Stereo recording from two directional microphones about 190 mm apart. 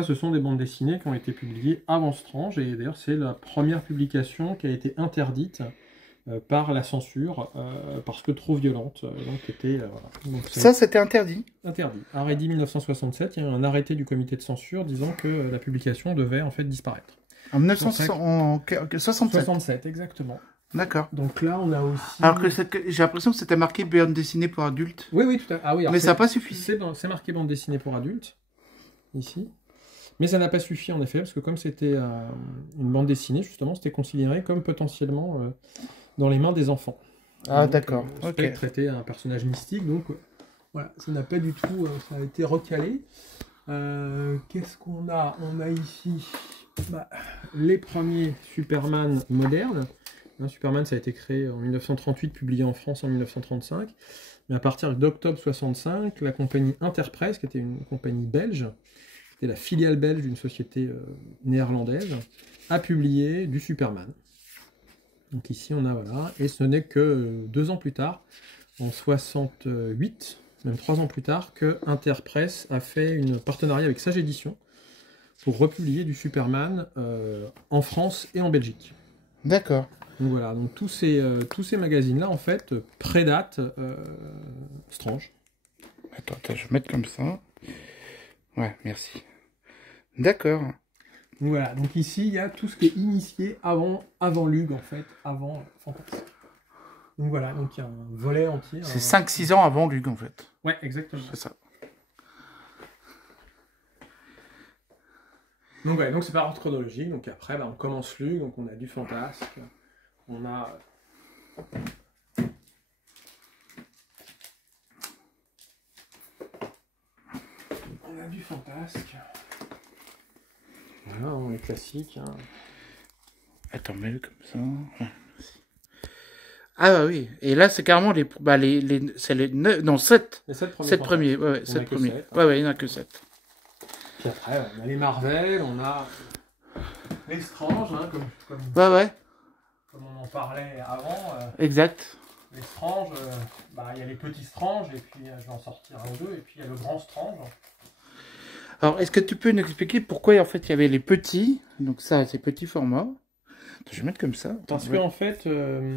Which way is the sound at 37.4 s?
20° left (ahead or behind).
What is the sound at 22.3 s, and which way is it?
Speech, 10° left (ahead or behind).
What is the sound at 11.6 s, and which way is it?
Speech, 55° right (ahead or behind).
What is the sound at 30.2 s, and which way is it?
Speech, 50° right (ahead or behind).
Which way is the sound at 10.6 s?
10° left (ahead or behind).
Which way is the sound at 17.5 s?
20° left (ahead or behind).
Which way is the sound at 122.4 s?
5° left (ahead or behind).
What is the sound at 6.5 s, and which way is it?
Speech, 30° right (ahead or behind).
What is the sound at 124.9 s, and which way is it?
Wheeze, 5° left (ahead or behind).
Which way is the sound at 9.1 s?
5° left (ahead or behind).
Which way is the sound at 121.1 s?
55° right (ahead or behind).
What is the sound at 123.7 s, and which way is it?
Speech, 5° left (ahead or behind).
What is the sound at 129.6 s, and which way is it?
Speech, 10° left (ahead or behind).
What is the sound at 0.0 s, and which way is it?
Speech, 10° right (ahead or behind).